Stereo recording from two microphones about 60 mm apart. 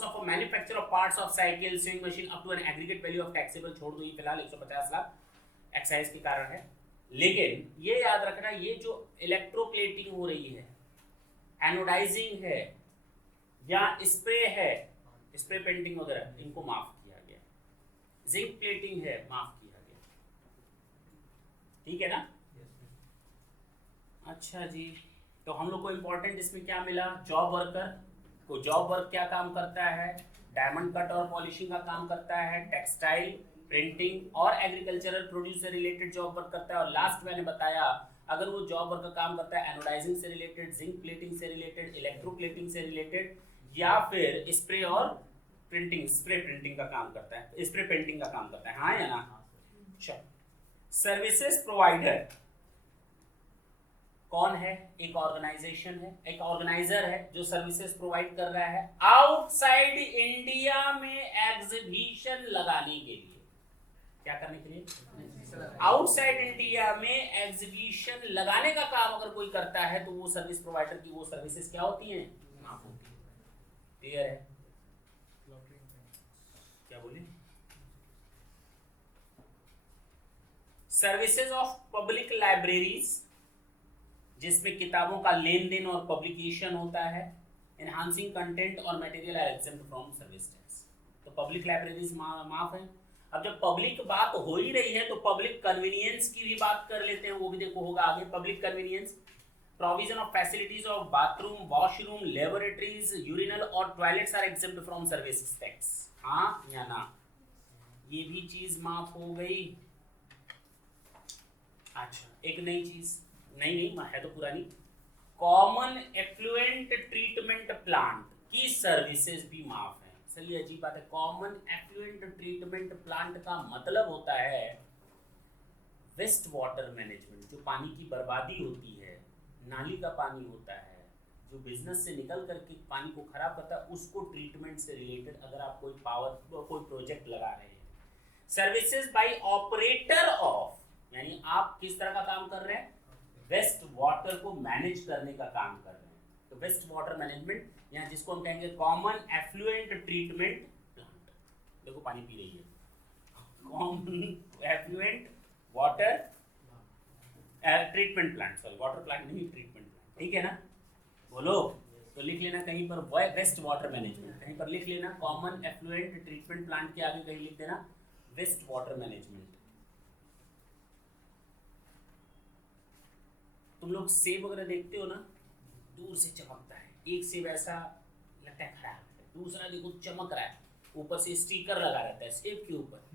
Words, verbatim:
Of manufacture of parts of cycle swing machine up to an aggregate value of taxable छोड़ दो, ये फिलहाल एक सौ पचास लाख एक्साइज के कारण है। लेकिन ये याद रखना, ये जो इलेक्ट्रोप्लेटिंग हो रही है, एनोडाइजिंग है या स्प्रे है, स्प्रे पेंटिंग वगैरह, इनको माफ किया गया। जिंक प्लेटिंग है, माफ किया गया। ठीक है ना? अच्छा जी, तो हम लोग को इम्पोर्टेंट इसमें क्या मिला? जॉब वर्कर को, जॉब वर्क क्या काम करता है? डायमंड कट और पॉलिशिंग का काम करता है, टेक्सटाइल, प्रिंटिंग और एग्रीकल्चरल प्रोड्यूस से रिलेटेड जॉब वर्क करता है। और लास्ट मैंने बताया, अगर वो जॉब वर्क का काम करता है एनोडाइजिंग से रिलेटेड, जिंक प्लेटिंग से रिलेटेड, इलेक्ट्रोप्लेटिंग से रिलेटेड, या फिर स्प्रे और प्रिंटिंग, स्प्रे प्रिंटिंग का काम करता है, स्प्रे पेंटिंग का काम करता है, हाँ या ना? चलो, सर्विसेज प्रोवाइडर कौन है? एक ऑर्गेनाइजेशन है, एक ऑर्गेनाइजर है जो सर्विसेज प्रोवाइड कर रहा है आउटसाइड इंडिया में एग्जीबिशन लगाने के लिए। क्या करने के लिए? आउटसाइड इंडिया में एग्जीबिशन लगाने का काम अगर कोई करता है तो वो सर्विस प्रोवाइडर की वो सर्विसेज क्या होती हैं? क्लियर है? क्या बोले? सर्विसेज ऑफ पब्लिक लाइब्रेरीज, जिसमें किताबों का लेन देन और पब्लिकेशन होता है, एनहांसिंग कंटेंट और material are exempt from service tax. तो पब्लिक लाइब्रेरीज माफ है। अब जब पब्लिक बात हो ही रही है तो पब्लिक कन्वीनियंस की भी बात कर लेते हैं, वो भी देखो होगा आगे। Public convenience, provision of facilities of bathroom, washroom, laboratories, urinal और toilets are exempt from service tax, हाँ या ना? ये भी चीज माफ हो गई। अच्छा, एक नई चीज, नहीं नहीं है तो पुरानी, कॉमन एफ्लुएंट ट्रीटमेंट प्लांट की सर्विसेज भी माफ है। चलिए अजीब बात है, कॉमन एफ्लुएंट ट्रीटमेंट प्लांट का मतलब होता है वेस्ट वाटर मैनेजमेंट, जो पानी की बर्बादी होती है, नाली का पानी होता है, जो बिजनेस से निकल करके पानी को खराब करता है, उसको ट्रीटमेंट से रिलेटेड अगर आप कोई पावर कोई प्रोजेक्ट लगा रहे हैं। सर्विसेज बाय ऑपरेटर ऑफ, यानी आप किस तरह का काम कर रहे हैं? वेस्ट वाटर को मैनेज करने का काम कर रहे हैं, तो वेस्ट वाटर मैनेजमेंट, या जिसको हम कहेंगे कॉमन एफ्लुएंट ट्रीटमेंट प्लांट। देखो पानी पी रही है, common effluent water treatment plant, sorry water plant नहीं, ट्रीटमेंट प्लांट, ठीक है ना? बोलो, तो लिख लेना कहीं पर वेस्ट वाटर मैनेजमेंट, कहीं पर लिख लेना कॉमन एफ्लुएंट ट्रीटमेंट प्लांट के आगे कहीं लिख देना वेस्ट वाटर मैनेजमेंट। तुम लोग सेब वगैरह देखते हो ना, दूर से चमकता है, एक सेब ऐसा लगता है खराब है, दूसरा देखो चमक रहा है, ऊपर से स्टिकर लगा रहता है सेब के ऊपर,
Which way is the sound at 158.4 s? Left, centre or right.
Left.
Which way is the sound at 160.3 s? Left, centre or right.
Left.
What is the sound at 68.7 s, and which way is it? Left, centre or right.
A woman's voice, left.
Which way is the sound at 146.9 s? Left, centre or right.
Left.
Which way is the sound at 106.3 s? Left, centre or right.
Left.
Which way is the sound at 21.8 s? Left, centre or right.
Left.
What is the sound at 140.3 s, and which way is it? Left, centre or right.
A woman's voice, left.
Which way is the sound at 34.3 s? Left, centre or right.
Left.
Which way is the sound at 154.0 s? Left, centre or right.
Right.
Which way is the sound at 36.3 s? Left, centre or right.
Left.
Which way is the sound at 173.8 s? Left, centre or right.
Left.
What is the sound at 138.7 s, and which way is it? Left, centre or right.
Speech, left.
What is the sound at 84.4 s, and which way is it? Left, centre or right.
A woman's voice, left.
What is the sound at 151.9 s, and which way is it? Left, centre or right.
A woman's voice, left.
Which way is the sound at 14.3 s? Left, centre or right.
Left.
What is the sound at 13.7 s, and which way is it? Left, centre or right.
Speech, left.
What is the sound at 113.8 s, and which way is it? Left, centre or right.
Speech, left.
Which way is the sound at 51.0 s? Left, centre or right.
Left.